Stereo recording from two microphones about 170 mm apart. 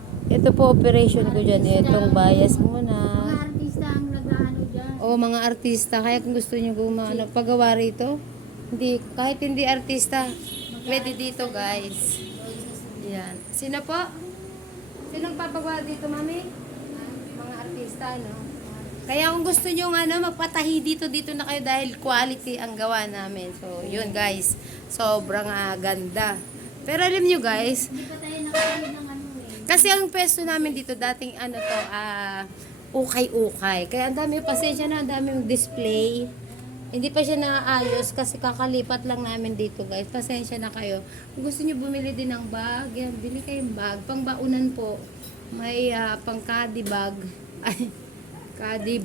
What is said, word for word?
Ito po operation ko dyan. Itong bias muna. Mga artista ang nag-ano dyan. Oo, mga artista. Kaya kung gusto nyo gumano, pagawa rito, hindi, kahit hindi artista, pwede dito guys. Yan. Sino po? Sinong papagawa dito, mami? Mga artista, no? Kaya kung gusto nyo ano, magpatahi dito, dito na kayo dahil quality ang gawa namin. So, yun guys. Sobrang uh, ganda. Pero alam nyo guys, hindi pa tayo nakahid ng ano eh. Kasi ang pwesto namin dito, dating ano to, ah, uh, ukay-ukay. Kaya ang dami, pasensya na, ang dami yung display. Hindi pa siya naayos kasi kakalipat lang namin dito guys. Pasensya na kayo. Kung gusto nyo bumili din ng bag, yan, bili kayong bag. Pang baunan po. May uh, pang caddy bag. Ay, caddy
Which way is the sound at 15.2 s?
10° right (ahead or behind).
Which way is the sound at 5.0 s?
60° right (ahead or behind).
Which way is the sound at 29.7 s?
5° right (ahead or behind).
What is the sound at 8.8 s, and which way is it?
Speech, 30° right (ahead or behind).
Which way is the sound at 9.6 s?
10° right (ahead or behind).